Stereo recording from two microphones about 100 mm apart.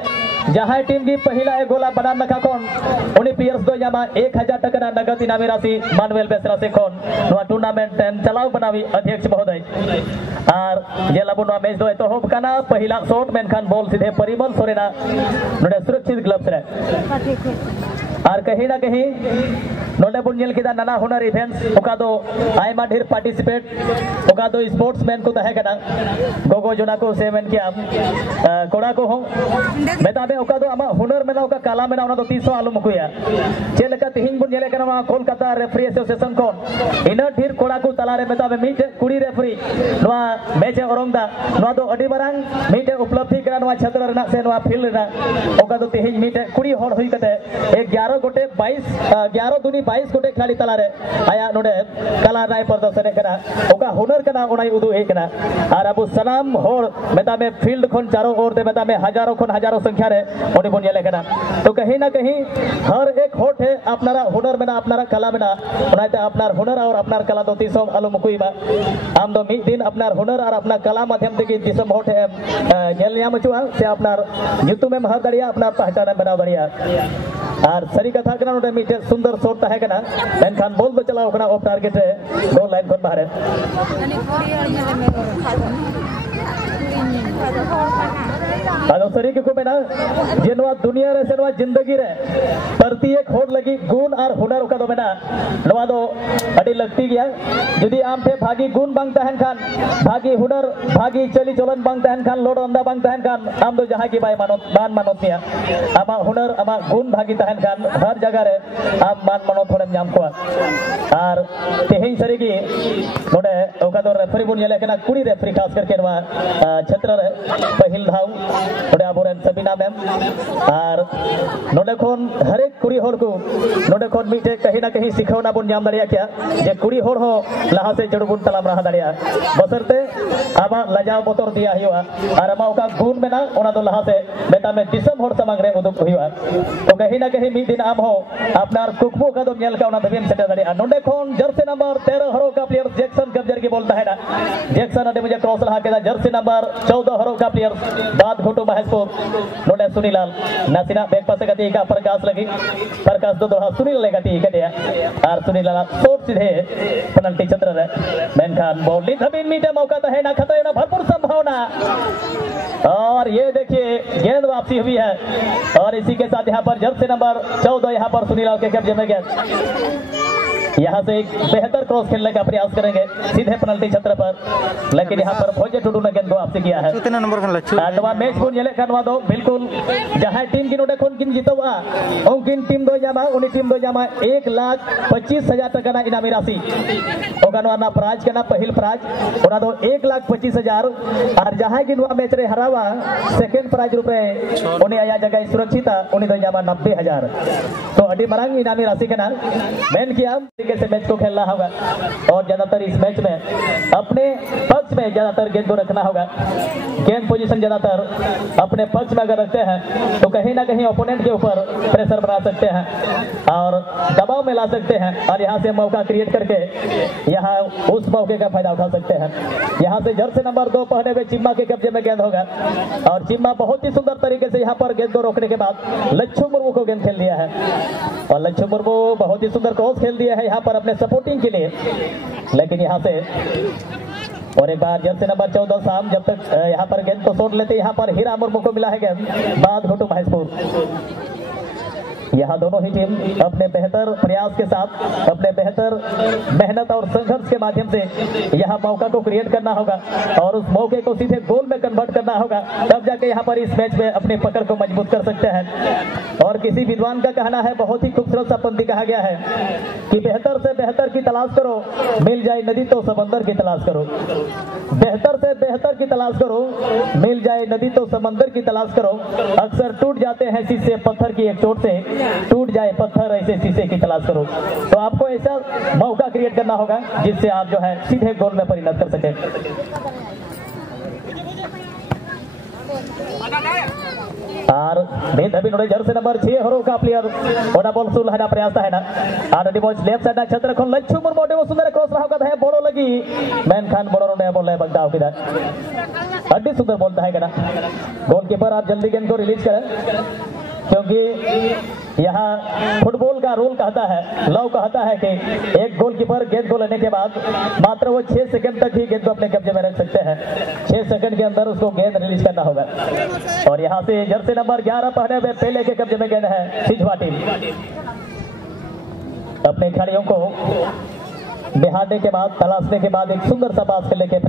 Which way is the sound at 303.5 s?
20° right (ahead or behind).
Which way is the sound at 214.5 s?
15° right (ahead or behind).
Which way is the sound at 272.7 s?
10° right (ahead or behind).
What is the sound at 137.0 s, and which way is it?
A man's voice, 5° right (ahead or behind).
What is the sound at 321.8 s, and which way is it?
A man's voice, 40° right (ahead or behind).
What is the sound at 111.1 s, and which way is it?
A man's voice, 35° right (ahead or behind).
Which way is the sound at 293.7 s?
40° right (ahead or behind).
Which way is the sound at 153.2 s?
Centre (ahead or behind).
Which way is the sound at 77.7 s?
35° right (ahead or behind).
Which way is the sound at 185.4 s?
40° right (ahead or behind).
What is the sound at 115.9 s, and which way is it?
A man's voice, 45° right (ahead or behind).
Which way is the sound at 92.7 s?
40° right (ahead or behind).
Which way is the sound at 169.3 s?
40° left (ahead or behind).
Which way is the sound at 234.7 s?
40° right (ahead or behind).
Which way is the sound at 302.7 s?
Centre (ahead or behind).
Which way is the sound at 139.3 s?
15° right (ahead or behind).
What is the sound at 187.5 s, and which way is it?
A man's voice, 40° right (ahead or behind).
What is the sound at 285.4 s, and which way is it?
A man's voice, 35° right (ahead or behind).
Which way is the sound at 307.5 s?
15° right (ahead or behind).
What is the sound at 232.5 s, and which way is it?
A man's voice, 40° right (ahead or behind).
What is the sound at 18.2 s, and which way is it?
A man's voice, 15° right (ahead or behind).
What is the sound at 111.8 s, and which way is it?
A man's voice, 20° right (ahead or behind).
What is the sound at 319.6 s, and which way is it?
A man's voice, 35° right (ahead or behind).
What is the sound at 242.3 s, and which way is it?
A man's voice, 35° right (ahead or behind).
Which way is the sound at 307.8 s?
30° right (ahead or behind).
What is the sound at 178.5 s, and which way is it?
A man's voice, 10° right (ahead or behind).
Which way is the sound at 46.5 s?
30° right (ahead or behind).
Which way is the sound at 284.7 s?
55° right (ahead or behind).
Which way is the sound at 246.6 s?
30° right (ahead or behind).